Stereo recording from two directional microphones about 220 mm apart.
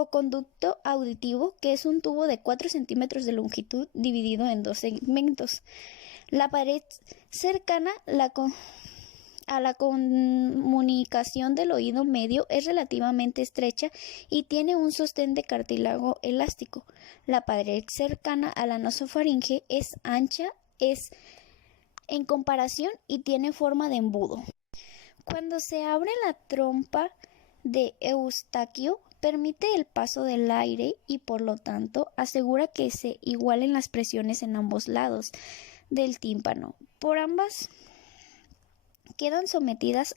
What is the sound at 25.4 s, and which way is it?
A woman's voice, 40° left (ahead or behind).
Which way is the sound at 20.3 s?
40° left (ahead or behind).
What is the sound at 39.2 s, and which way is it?
A woman's voice, 45° left (ahead or behind).